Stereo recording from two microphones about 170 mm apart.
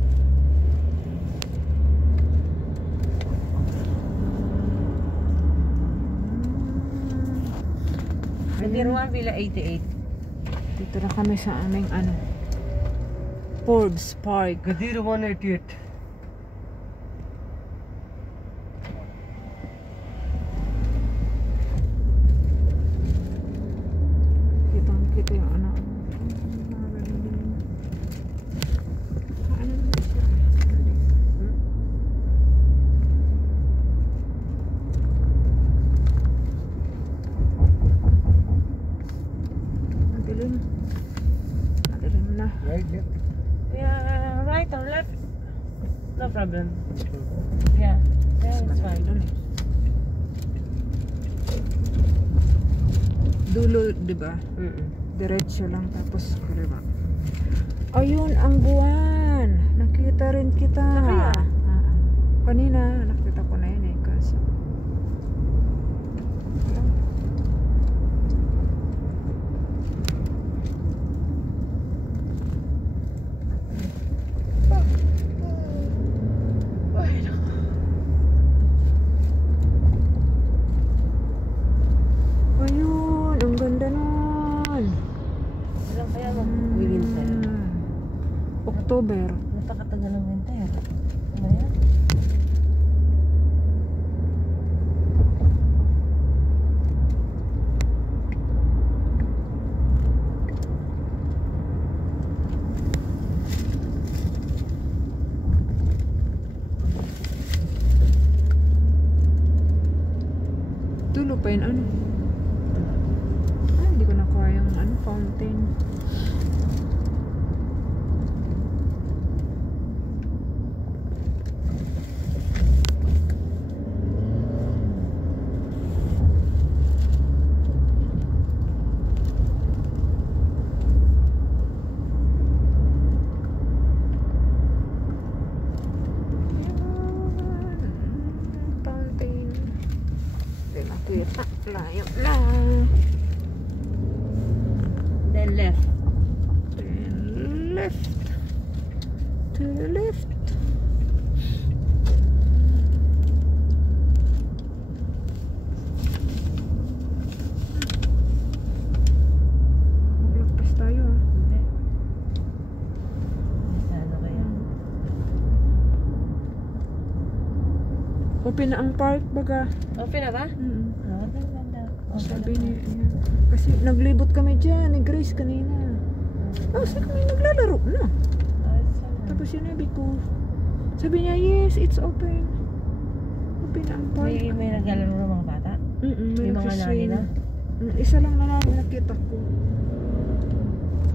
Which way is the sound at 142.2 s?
25° left (ahead or behind).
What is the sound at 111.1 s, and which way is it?
Vehicle, 25° left (ahead or behind).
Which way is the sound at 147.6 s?
Centre (ahead or behind).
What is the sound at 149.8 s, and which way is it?
Speech, centre (ahead or behind).